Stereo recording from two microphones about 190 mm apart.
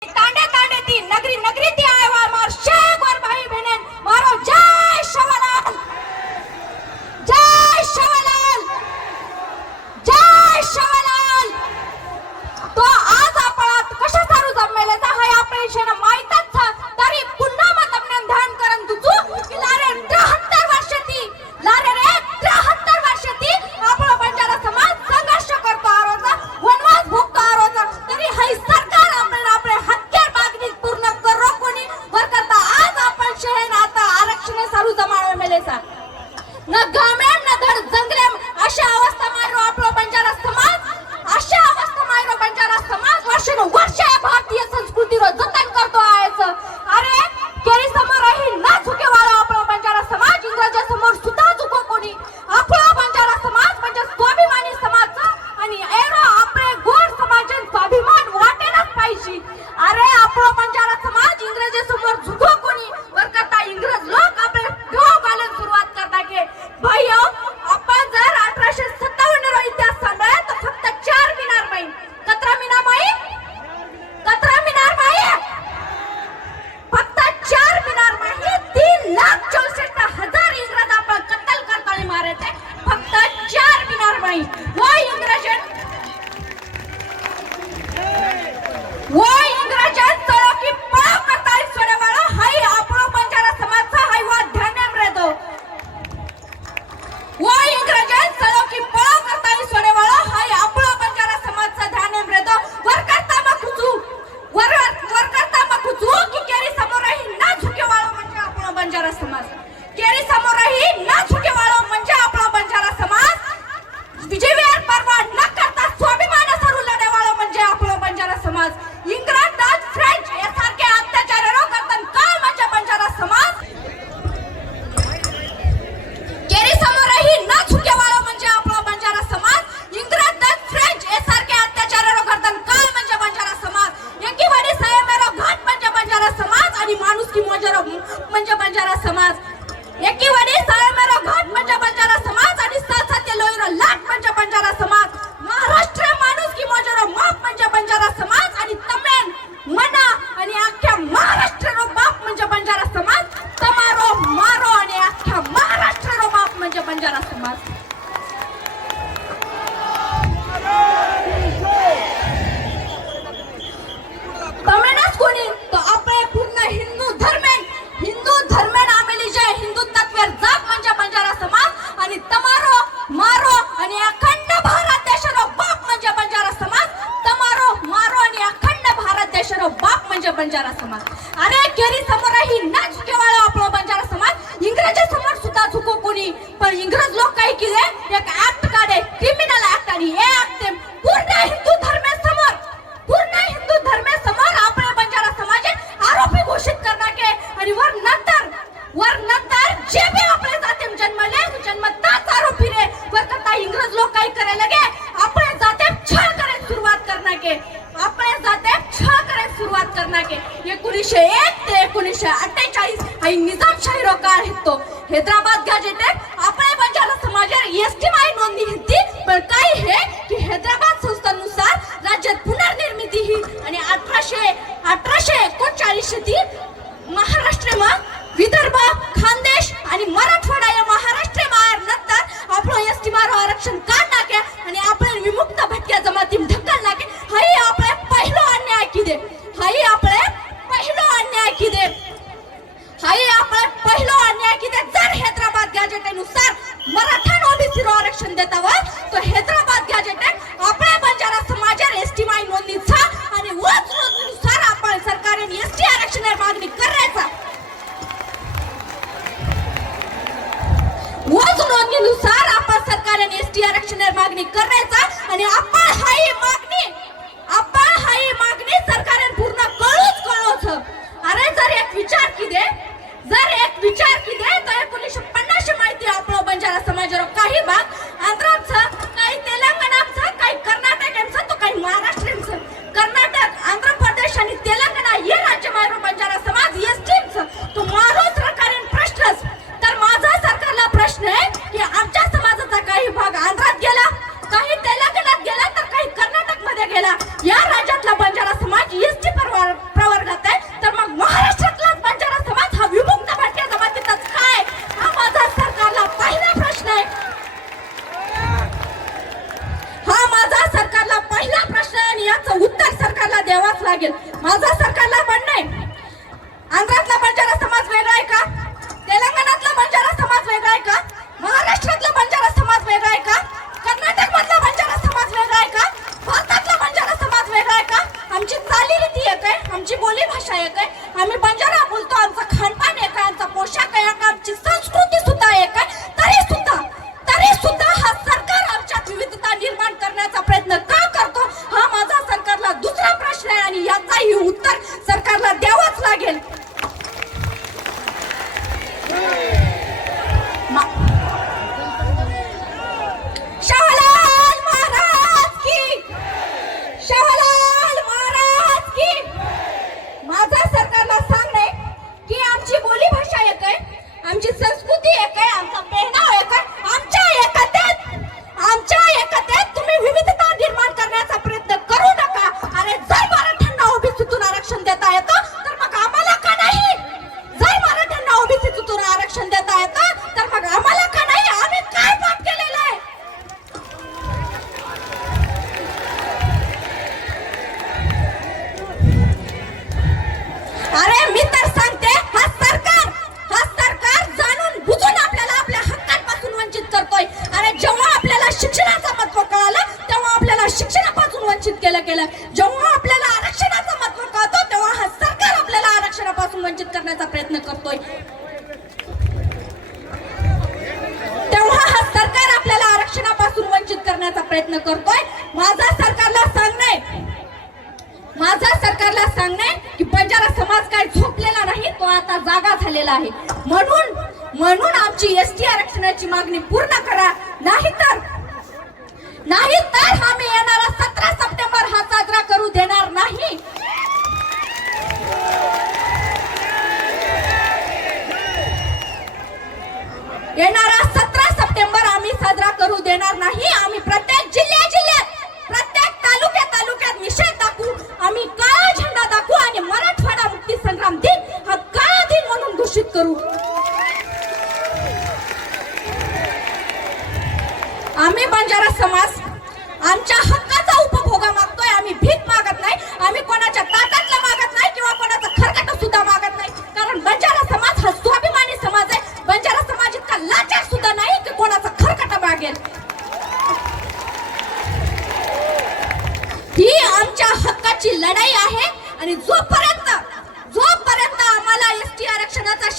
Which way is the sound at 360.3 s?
25° right (ahead or behind).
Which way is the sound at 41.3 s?
Centre (ahead or behind).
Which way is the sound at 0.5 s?
Centre (ahead or behind).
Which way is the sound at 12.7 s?
Centre (ahead or behind).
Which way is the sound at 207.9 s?
5° left (ahead or behind).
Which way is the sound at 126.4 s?
5° right (ahead or behind).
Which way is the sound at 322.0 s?
Centre (ahead or behind).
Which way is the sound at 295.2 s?
Centre (ahead or behind).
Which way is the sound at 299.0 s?
5° left (ahead or behind).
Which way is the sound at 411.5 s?
5° right (ahead or behind).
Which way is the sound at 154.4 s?
5° left (ahead or behind).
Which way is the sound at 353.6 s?
10° right (ahead or behind).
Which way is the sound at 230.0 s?
Centre (ahead or behind).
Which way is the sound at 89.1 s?
Centre (ahead or behind).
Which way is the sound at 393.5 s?
Centre (ahead or behind).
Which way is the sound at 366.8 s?
5° right (ahead or behind).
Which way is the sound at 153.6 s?
5° left (ahead or behind).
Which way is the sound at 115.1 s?
Centre (ahead or behind).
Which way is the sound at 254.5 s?
Centre (ahead or behind).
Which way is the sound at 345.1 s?
Centre (ahead or behind).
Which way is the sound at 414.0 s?
5° right (ahead or behind).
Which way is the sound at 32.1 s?
Centre (ahead or behind).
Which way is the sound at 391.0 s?
Centre (ahead or behind).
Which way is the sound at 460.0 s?
Centre (ahead or behind).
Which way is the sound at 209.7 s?
5° left (ahead or behind).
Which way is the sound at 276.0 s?
Centre (ahead or behind).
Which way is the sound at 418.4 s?
5° right (ahead or behind).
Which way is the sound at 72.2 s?
Centre (ahead or behind).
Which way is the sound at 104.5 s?
Centre (ahead or behind).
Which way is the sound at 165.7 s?
35° right (ahead or behind).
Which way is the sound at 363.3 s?
50° right (ahead or behind).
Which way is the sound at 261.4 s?
Centre (ahead or behind).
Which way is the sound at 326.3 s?
5° right (ahead or behind).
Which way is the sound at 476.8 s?
Centre (ahead or behind).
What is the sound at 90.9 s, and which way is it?
Chuckle, 5° left (ahead or behind).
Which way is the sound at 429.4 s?
5° right (ahead or behind).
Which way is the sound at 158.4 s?
25° right (ahead or behind).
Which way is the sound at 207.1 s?
5° left (ahead or behind).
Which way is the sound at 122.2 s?
Centre (ahead or behind).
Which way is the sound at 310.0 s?
Centre (ahead or behind).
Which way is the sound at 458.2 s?
Centre (ahead or behind).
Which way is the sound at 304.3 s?
5° left (ahead or behind).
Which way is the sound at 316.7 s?
Centre (ahead or behind).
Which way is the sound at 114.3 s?
Centre (ahead or behind).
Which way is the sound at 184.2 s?
Centre (ahead or behind).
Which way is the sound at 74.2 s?
Centre (ahead or behind).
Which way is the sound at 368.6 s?
Centre (ahead or behind).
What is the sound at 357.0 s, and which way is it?
Child singing, 25° right (ahead or behind).